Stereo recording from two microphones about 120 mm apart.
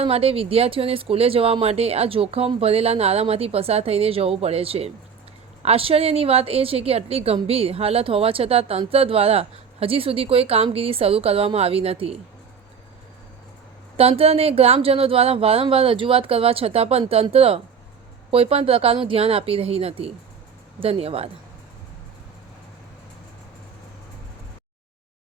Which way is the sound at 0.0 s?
55° right (ahead or behind).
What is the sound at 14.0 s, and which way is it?
Speech, 55° right (ahead or behind).